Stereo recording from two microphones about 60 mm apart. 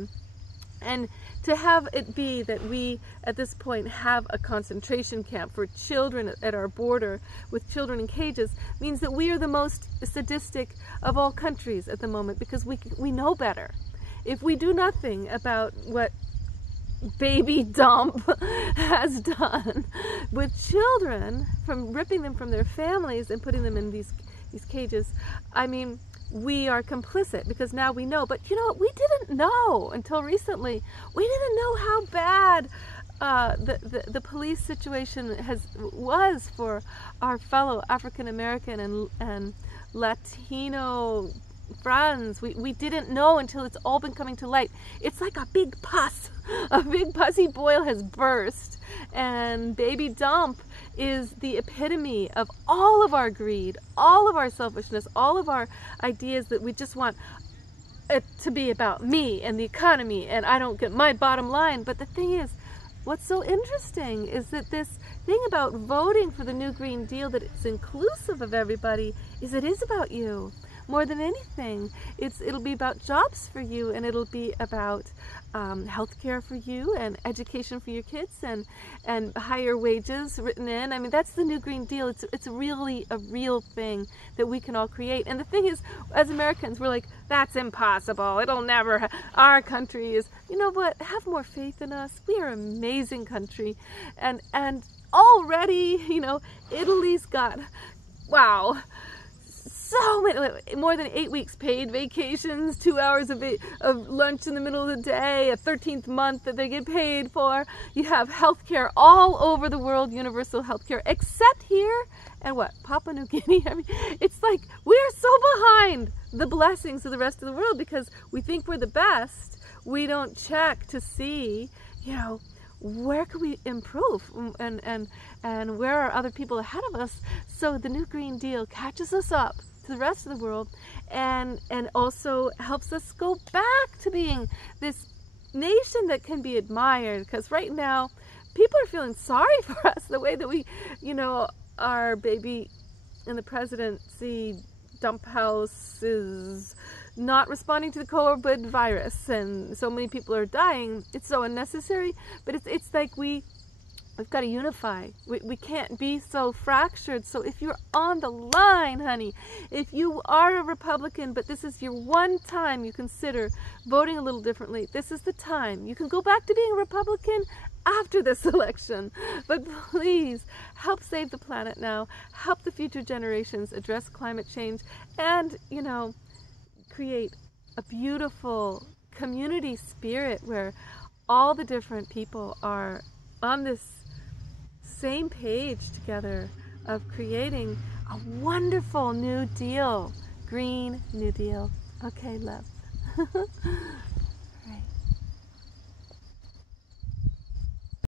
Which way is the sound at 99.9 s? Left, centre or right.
Left.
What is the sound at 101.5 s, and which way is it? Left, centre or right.
Speech, centre.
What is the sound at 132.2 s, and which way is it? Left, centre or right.
Speech, left.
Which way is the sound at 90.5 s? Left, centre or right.
Left.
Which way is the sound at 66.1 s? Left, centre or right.
Left.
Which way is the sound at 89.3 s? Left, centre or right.
Left.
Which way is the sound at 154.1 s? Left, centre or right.
Left.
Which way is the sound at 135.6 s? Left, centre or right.
Left.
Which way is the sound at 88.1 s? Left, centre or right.
Left.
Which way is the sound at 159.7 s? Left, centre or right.
Left.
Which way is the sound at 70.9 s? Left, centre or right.
Centre.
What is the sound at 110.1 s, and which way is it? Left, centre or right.
Speech, left.